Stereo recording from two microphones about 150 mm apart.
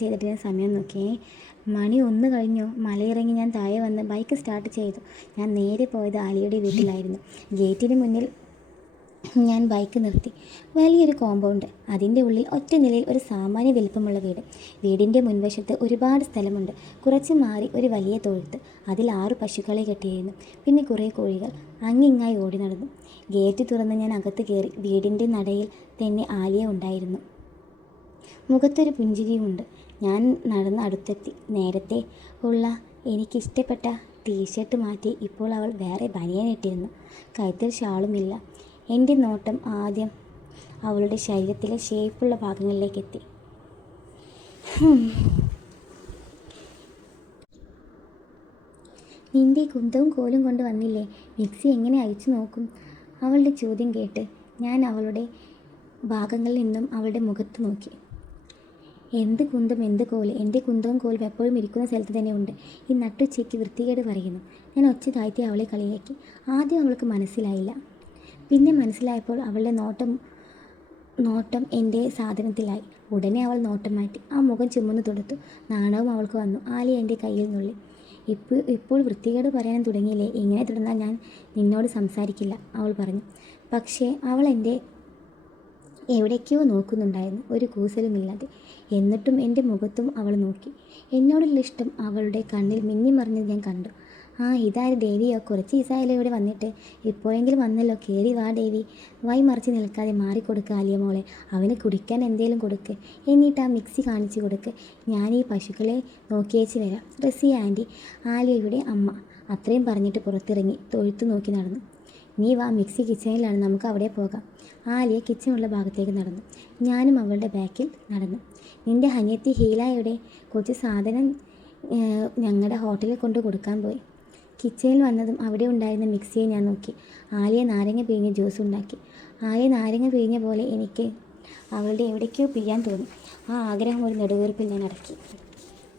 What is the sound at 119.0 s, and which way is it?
A woman's voice, 25° left (ahead or behind).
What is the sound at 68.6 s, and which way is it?
A woman's voice, 25° left (ahead or behind).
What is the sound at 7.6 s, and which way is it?
A woman's voice, 25° left (ahead or behind).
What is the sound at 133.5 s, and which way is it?
A woman's voice, 25° left (ahead or behind).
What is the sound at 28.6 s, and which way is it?
A woman's voice, 15° left (ahead or behind).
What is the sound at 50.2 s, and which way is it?
A woman's voice, 20° left (ahead or behind).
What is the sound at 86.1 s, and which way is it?
A woman's voice, 20° left (ahead or behind).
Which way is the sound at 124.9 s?
20° left (ahead or behind).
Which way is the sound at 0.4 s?
25° left (ahead or behind).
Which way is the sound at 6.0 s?
35° left (ahead or behind).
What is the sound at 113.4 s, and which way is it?
A woman's voice, 25° left (ahead or behind).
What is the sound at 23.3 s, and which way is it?
A woman's voice, 20° left (ahead or behind).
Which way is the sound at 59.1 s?
20° left (ahead or behind).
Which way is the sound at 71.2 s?
25° left (ahead or behind).